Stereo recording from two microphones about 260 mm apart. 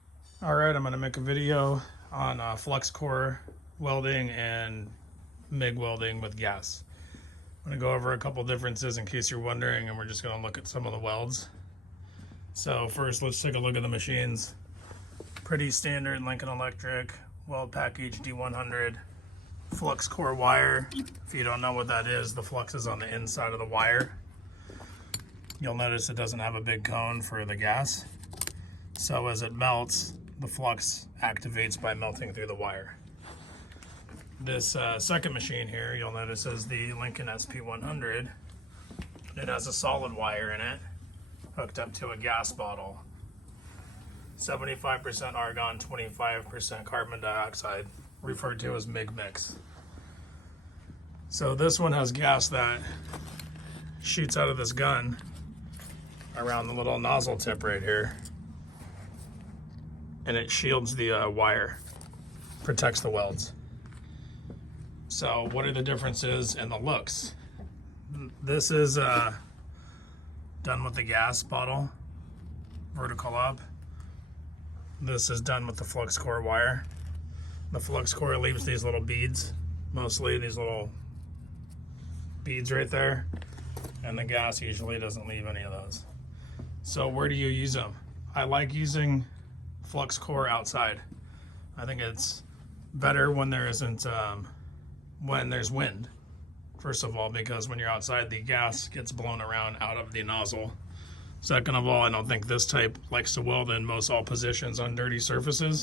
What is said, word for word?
All right, I'm going to make a video on uh, flux core welding and M I G welding with gas. I'm going to go over a couple differences in case you're wondering, and we're just going to look at some of the welds. So first, let's take a look at the machines. Pretty standard Lincoln Electric weld package D one hundred flux core wire. If you don't know what that is, the flux is on the inside of the wire. You'll notice it doesn't have a big cone for the gas. So as it melts, the flux activates by melting through the wire. This uh, second machine here, you'll notice, is the Lincoln S P one hundred. It has a solid wire in it, hooked up to a gas bottle. seventy-five percent argon, twenty-five percent carbon dioxide, referred to as M I G mix. So this one has gas that shoots out of this gun around the little nozzle tip right here, and it shields the uh, wire, protects the welds. So what are the differences in the looks? This is uh, done with the gas bottle, vertical up. This is done with the flux core wire. The flux core leaves these little beads, mostly these little beads right there, and the gas usually doesn't leave any of those. So where do you use them? I like using flux core outside. I think it's better when there isn't um, when there's wind, first of all, because when you're outside, the gas gets blown around out of the nozzle. Second of all, I don't think this type likes to weld in most all positions on dirty surfaces.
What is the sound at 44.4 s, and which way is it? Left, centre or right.
Speech, centre.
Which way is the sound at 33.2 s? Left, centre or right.
Left.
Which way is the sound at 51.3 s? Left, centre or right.
Centre.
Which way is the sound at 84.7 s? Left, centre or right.
Centre.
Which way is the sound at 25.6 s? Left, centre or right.
Centre.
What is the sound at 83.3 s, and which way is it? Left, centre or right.
Keys jangling, centre.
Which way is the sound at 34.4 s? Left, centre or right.
Centre.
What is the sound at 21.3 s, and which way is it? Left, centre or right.
Speech, centre.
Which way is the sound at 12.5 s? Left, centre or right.
Left.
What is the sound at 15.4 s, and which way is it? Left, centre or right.
Speech, centre.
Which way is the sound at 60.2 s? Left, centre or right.
Centre.